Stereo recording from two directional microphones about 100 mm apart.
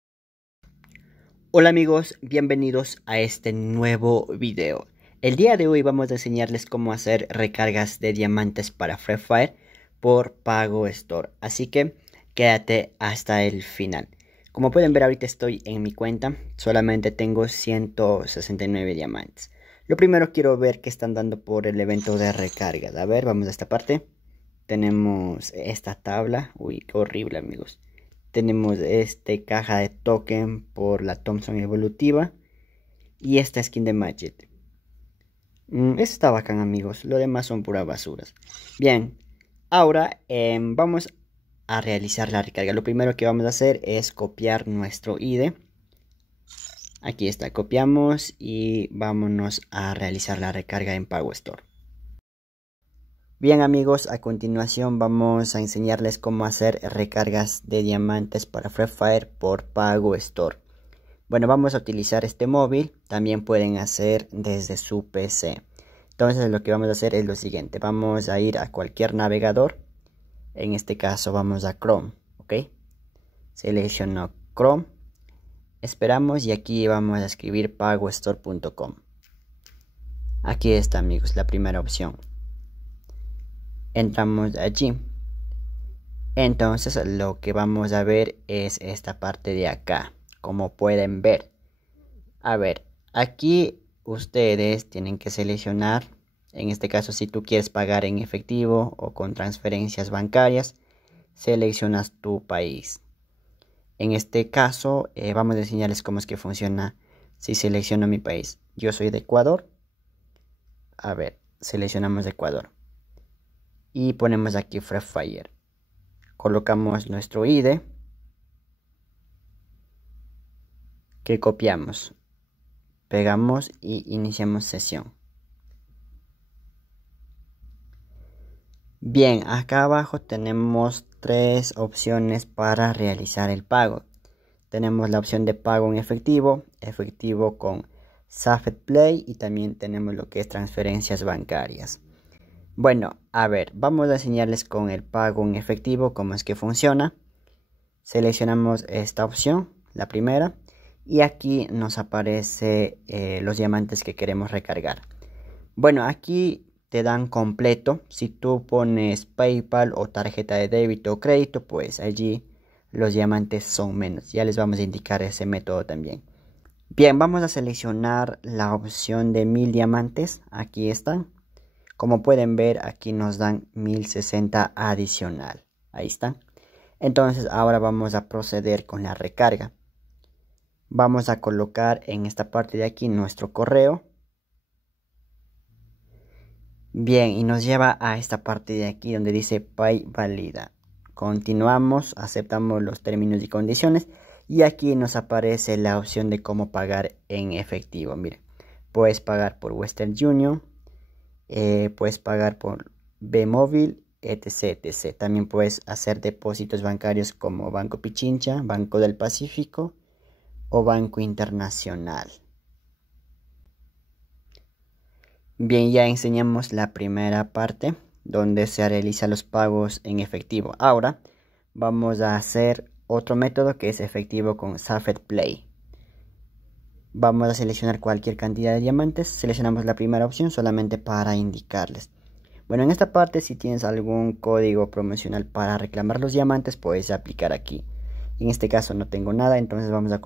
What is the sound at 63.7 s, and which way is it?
Speech, 40° right (ahead or behind).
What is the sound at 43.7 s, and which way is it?
Speech, 45° left (ahead or behind).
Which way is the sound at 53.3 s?
15° right (ahead or behind).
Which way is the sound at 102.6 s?
5° right (ahead or behind).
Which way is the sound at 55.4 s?
30° right (ahead or behind).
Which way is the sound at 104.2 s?
Centre (ahead or behind).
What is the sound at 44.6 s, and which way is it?
Speech, centre (ahead or behind).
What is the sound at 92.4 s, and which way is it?
Speech, centre (ahead or behind).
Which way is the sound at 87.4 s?
5° right (ahead or behind).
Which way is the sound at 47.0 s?
Centre (ahead or behind).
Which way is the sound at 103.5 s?
10° right (ahead or behind).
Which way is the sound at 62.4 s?
Centre (ahead or behind).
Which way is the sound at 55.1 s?
10° right (ahead or behind).